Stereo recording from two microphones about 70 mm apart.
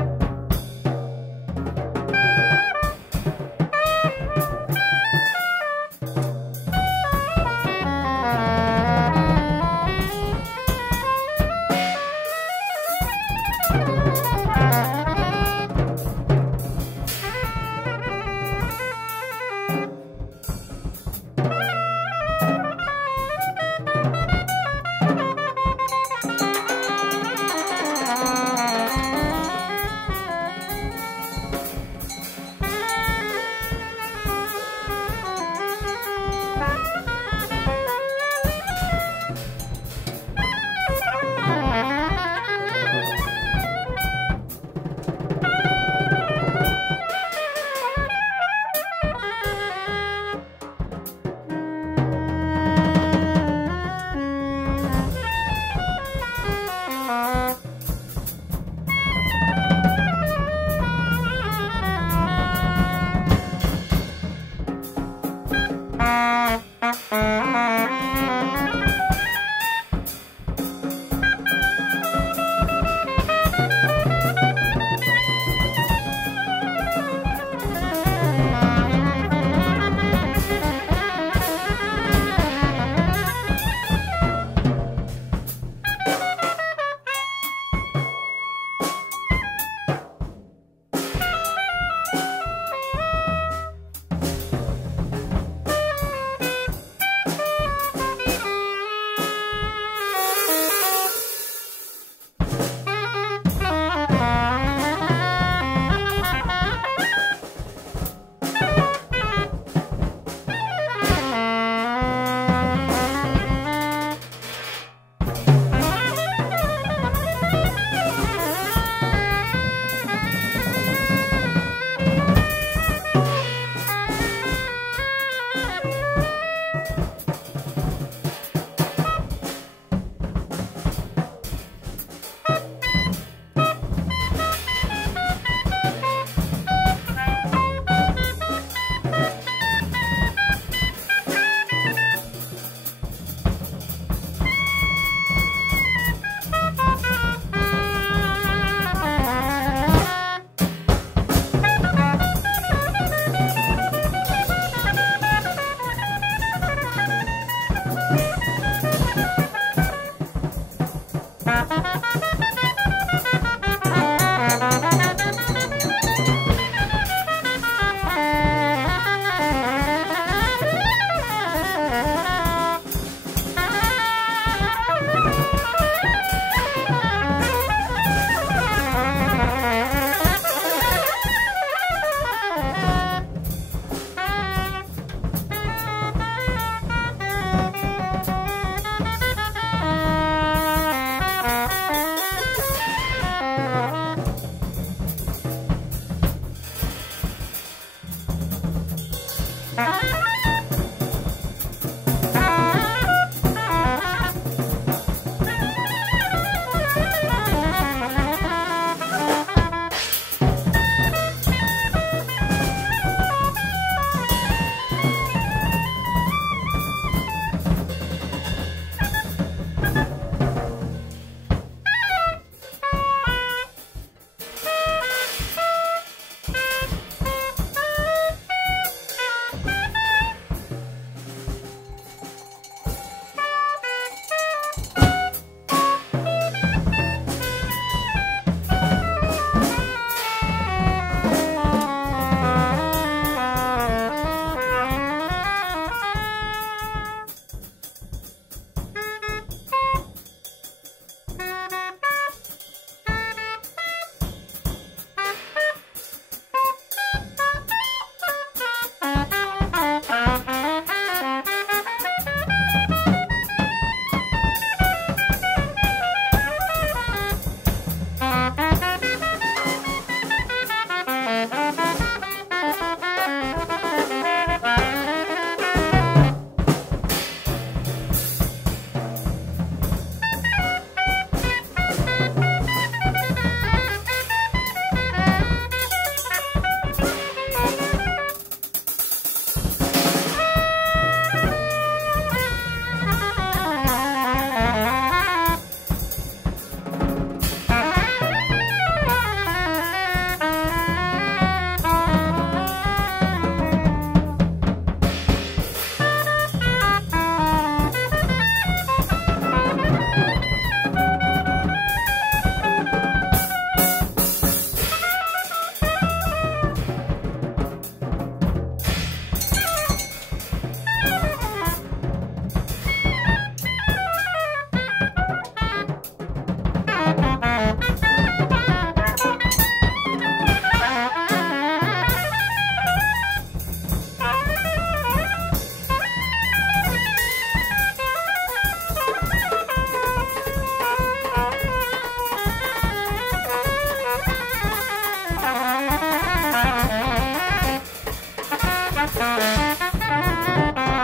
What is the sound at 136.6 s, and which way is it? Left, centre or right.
Music, centre.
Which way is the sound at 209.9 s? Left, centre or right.
Right.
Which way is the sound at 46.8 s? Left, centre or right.
Centre.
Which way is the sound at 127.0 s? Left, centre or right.
Right.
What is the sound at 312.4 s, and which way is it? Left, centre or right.
Music, left.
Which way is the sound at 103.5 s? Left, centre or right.
Centre.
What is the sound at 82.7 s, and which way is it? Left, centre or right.
Music, centre.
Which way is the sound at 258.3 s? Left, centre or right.
Centre.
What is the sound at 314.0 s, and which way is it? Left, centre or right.
Drum kit, right.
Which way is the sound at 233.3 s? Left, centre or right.
Centre.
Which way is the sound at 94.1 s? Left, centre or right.
Right.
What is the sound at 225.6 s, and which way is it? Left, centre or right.
Music, centre.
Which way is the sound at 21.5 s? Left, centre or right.
Centre.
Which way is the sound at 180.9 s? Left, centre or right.
Centre.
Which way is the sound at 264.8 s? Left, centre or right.
Centre.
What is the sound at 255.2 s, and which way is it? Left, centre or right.
Music, right.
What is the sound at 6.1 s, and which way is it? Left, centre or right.
Music, right.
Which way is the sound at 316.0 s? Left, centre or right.
Centre.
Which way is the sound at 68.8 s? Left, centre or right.
Left.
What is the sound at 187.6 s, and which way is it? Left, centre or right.
Drum kit, centre.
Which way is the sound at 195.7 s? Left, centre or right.
Right.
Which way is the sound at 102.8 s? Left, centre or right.
Centre.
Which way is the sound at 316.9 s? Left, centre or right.
Right.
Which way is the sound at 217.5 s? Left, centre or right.
Right.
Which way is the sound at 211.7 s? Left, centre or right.
Left.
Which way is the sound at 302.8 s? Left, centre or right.
Left.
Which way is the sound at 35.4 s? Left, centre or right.
Left.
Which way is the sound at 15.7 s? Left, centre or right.
Right.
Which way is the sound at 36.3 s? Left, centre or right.
Centre.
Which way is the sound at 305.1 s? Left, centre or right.
Right.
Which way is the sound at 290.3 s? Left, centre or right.
Left.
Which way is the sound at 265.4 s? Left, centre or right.
Centre.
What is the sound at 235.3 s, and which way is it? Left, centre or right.
Music, right.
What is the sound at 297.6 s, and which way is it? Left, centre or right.
Music, left.